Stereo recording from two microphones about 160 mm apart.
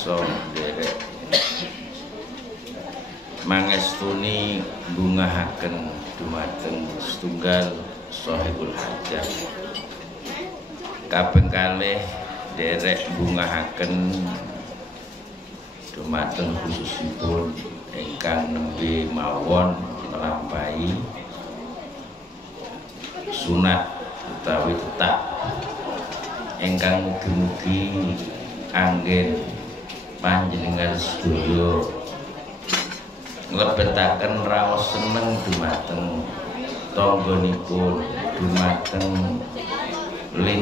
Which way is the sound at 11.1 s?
20° right (ahead or behind).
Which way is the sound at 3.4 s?
15° right (ahead or behind).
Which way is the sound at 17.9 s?
20° right (ahead or behind).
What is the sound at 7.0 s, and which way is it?
Speech, 20° right (ahead or behind).